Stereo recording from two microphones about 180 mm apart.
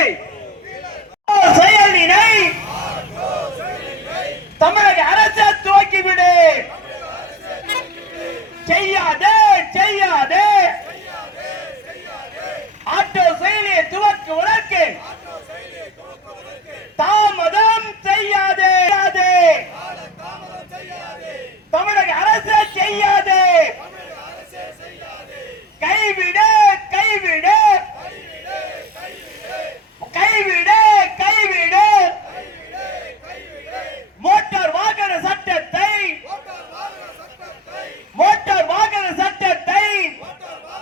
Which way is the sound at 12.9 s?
35° left (ahead or behind).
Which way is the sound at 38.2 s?
35° left (ahead or behind).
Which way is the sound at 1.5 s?
40° left (ahead or behind).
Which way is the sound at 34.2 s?
35° left (ahead or behind).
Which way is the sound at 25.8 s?
35° left (ahead or behind).